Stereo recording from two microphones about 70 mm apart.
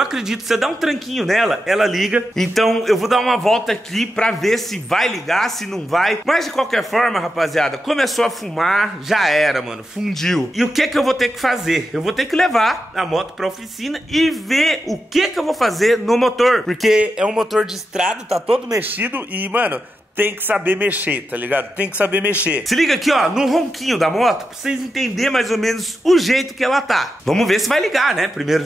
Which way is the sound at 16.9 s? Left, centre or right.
Centre.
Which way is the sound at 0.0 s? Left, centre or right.
Centre.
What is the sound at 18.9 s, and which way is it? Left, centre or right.
A man's voice, right.